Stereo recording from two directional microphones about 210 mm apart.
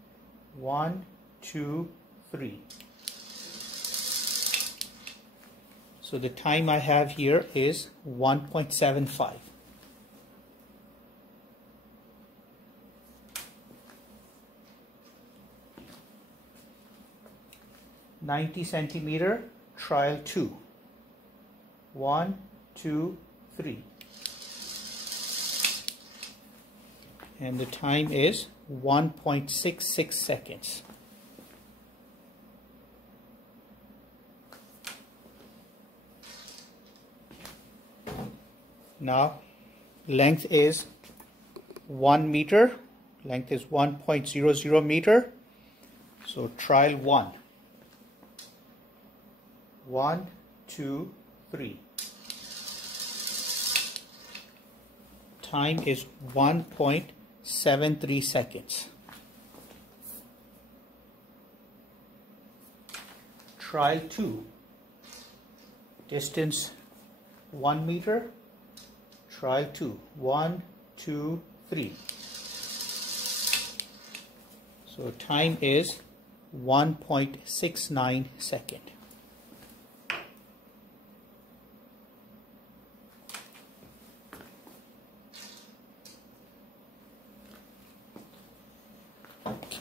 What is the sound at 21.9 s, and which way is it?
Speech, 15° left (ahead or behind).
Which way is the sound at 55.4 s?
30° left (ahead or behind).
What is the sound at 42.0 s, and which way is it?
Speech, centre (ahead or behind).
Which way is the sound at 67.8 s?
20° left (ahead or behind).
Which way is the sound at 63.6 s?
Centre (ahead or behind).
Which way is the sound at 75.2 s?
35° left (ahead or behind).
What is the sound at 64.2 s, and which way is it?
Speech, 20° right (ahead or behind).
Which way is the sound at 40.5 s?
15° left (ahead or behind).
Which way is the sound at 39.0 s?
35° left (ahead or behind).